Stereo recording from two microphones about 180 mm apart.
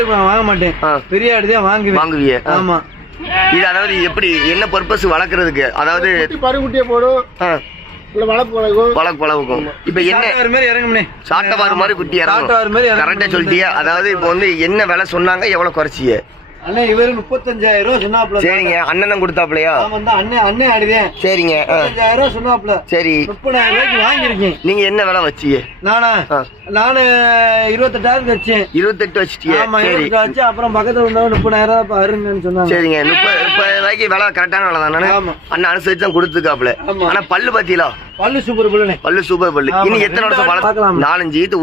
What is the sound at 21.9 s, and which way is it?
Speech, 45° right (ahead or behind).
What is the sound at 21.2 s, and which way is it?
Speech, 15° left (ahead or behind).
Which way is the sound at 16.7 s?
40° right (ahead or behind).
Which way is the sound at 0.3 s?
35° right (ahead or behind).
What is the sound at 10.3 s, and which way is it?
A man's voice, 70° right (ahead or behind).